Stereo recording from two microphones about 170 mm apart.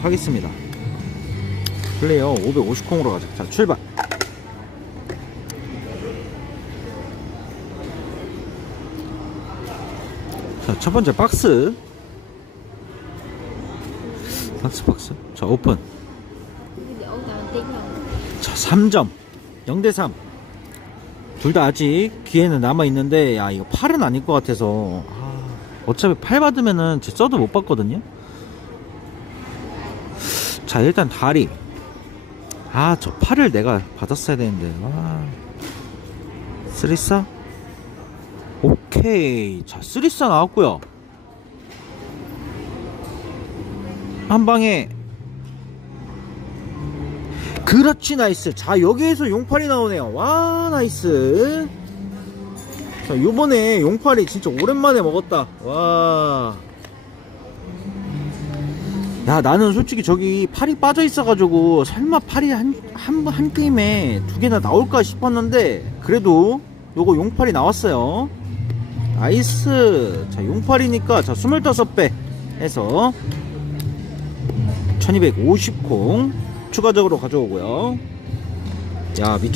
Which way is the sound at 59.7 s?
25° left (ahead or behind).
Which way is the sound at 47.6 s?
30° left (ahead or behind).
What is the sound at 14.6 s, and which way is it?
Speech, 40° left (ahead or behind).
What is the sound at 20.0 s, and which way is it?
Speech, 30° left (ahead or behind).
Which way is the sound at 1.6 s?
25° left (ahead or behind).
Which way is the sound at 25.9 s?
30° left (ahead or behind).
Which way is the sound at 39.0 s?
40° left (ahead or behind).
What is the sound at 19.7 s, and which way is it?
Speech, 30° left (ahead or behind).